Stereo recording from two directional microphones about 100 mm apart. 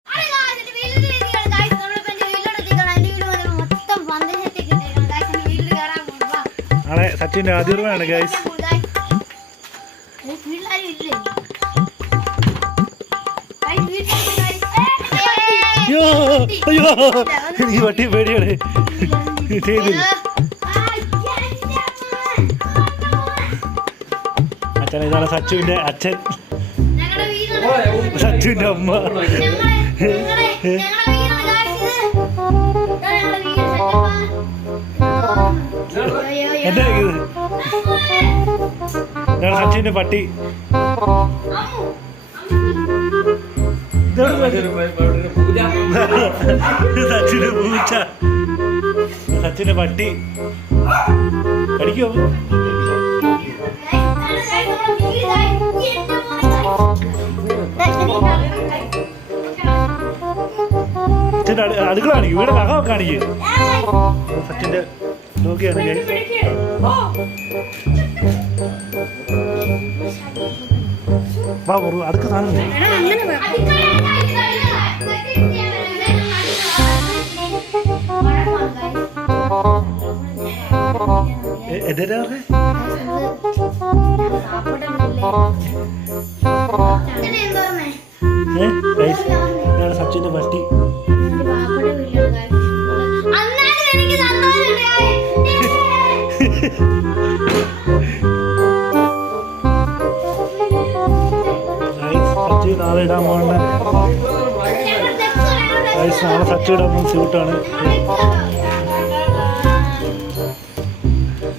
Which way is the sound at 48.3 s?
Centre (ahead or behind).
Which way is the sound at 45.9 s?
5° left (ahead or behind).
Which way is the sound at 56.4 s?
Centre (ahead or behind).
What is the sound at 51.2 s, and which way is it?
Speech, centre (ahead or behind).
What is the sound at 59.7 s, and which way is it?
Music, centre (ahead or behind).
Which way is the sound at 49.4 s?
5° left (ahead or behind).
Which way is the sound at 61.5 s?
20° left (ahead or behind).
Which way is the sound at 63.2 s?
Centre (ahead or behind).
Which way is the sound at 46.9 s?
10° left (ahead or behind).